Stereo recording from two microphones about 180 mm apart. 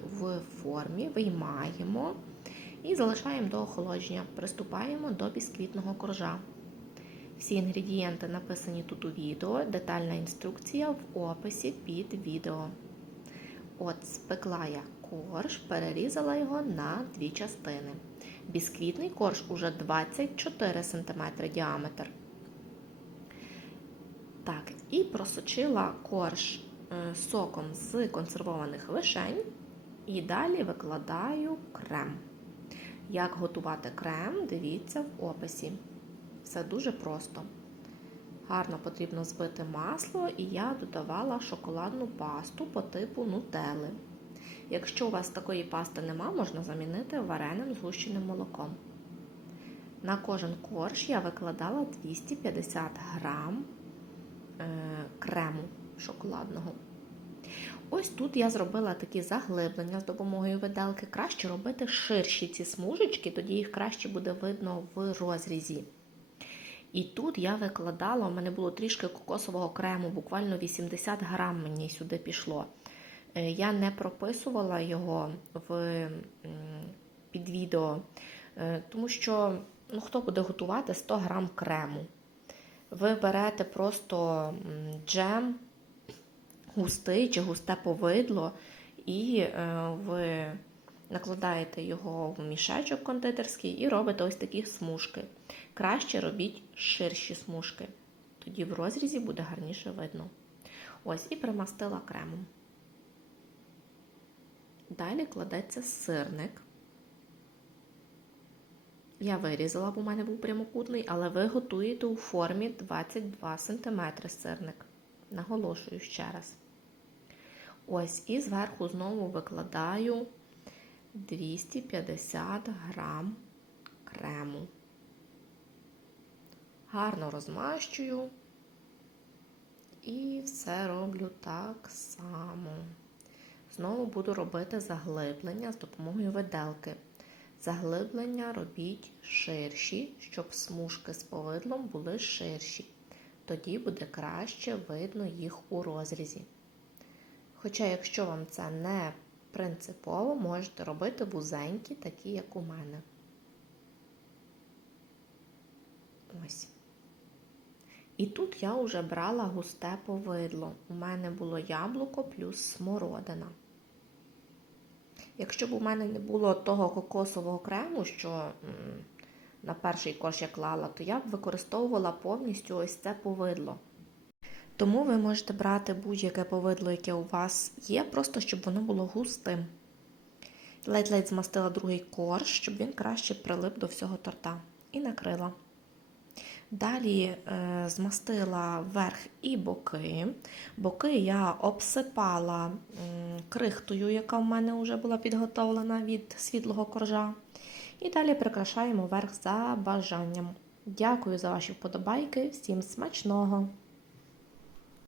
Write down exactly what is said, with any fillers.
в формі, виймаємо і залишаємо до охолодження. Приступаємо до бісквітного коржа. Всі інгредієнти написані тут у відео, детальна інструкція в описі під відео. От спекла я корж, перерізала його на дві частини. Бісквітний корж уже двадцять чотири сантиметри діаметр. Так, і просочила корж соком з консервованих вишень і далі викладаю крем. Як готувати крем, дивіться в описі. Все дуже просто. Гарно потрібно збити масло, і я додавала шоколадну пасту по типу нутелли. Якщо у вас такої пасти нема, можна замінити вареним згущеним молоком. На кожен корж я викладала двісті п'ятдесят грам крему шоколадного. Ось тут я зробила такі заглиблення з допомогою виделки. Краще робити ширші ці смужечки, тоді їх краще буде видно в розрізі. І тут я викладала, у мене було трішки кокосового крему, буквально вісімдесят грам мені сюди пішло. Я не прописувала його в, під відео, тому що ну, хто буде готувати сто грам крему? Ви берете просто джем, густий чи густе повидло, і ви накладаєте його в мішечок кондитерський і робите ось такі смужки. Краще робіть ширші смужки, тоді в розрізі буде гарніше видно. Ось, і примастила кремом. Далі кладеться сирник. Я вирізала, бо в мене був прямокутний, але ви готуєте у формі двадцять два сантиметри сирник. Наголошую ще раз. Ось, і зверху знову викладаю двісті п'ятдесят грам крему. Гарно розмащую і все роблю так само. Знову буду робити заглиблення з допомогою виделки. Заглиблення робіть ширші, щоб смужки з повидлом були ширші. Тоді буде краще видно їх у розрізі. Хоча, якщо вам це не принципово, можете робити вузенькі, такі як у мене. Ось. І тут я вже брала густе повидло. У мене було яблуко плюс смородина. Якщо б у мене не було того кокосового крему, що на перший корж я клала, то я б використовувала повністю ось це повидло. Тому ви можете брати будь-яке повидло, яке у вас є, просто щоб воно було густим. Ледь-ледь змастила другий корж, щоб він краще прилип до всього торта. І накрила. Далі е, змастила верх і боки. Боки я обсипала м, крихтою, яка в мене вже була підготовлена від світлого коржа. І далі прикрашаємо верх за бажанням. Дякую за ваші вподобайки. Всім смачного!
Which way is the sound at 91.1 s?
15° right (ahead or behind).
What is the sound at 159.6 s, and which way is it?
Speech, 10° right (ahead or behind).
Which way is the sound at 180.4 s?
15° right (ahead or behind).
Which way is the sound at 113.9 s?
10° right (ahead or behind).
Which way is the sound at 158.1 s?
10° right (ahead or behind).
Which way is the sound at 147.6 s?
20° right (ahead or behind).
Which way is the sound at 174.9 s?
15° right (ahead or behind).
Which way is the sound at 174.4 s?
20° right (ahead or behind).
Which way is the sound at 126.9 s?
15° right (ahead or behind).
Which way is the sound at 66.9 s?
10° right (ahead or behind).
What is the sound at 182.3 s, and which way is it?
Speech, 15° right (ahead or behind).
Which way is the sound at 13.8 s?
10° right (ahead or behind).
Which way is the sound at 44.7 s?
10° right (ahead or behind).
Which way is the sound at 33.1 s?
10° right (ahead or behind).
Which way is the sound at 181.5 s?
15° right (ahead or behind).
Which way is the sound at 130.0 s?
20° right (ahead or behind).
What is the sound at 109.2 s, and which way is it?
A woman's voice, 15° right (ahead or behind).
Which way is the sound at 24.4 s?
15° right (ahead or behind).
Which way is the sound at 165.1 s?
15° right (ahead or behind).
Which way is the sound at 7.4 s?
10° right (ahead or behind).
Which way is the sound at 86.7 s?
10° right (ahead or behind).